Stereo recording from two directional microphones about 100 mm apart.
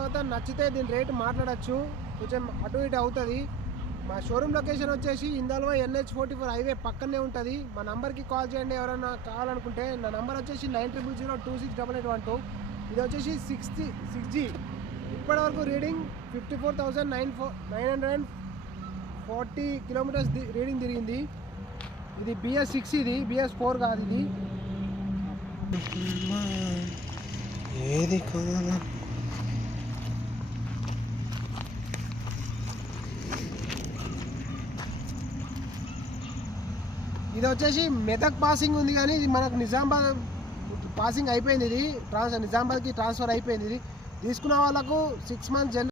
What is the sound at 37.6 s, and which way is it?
A man's voice, 35° right (ahead or behind).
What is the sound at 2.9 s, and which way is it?
Speech, 45° right (ahead or behind).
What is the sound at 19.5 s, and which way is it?
Speech, 45° right (ahead or behind).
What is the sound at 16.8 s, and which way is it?
Speech, 45° right (ahead or behind).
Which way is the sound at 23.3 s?
45° right (ahead or behind).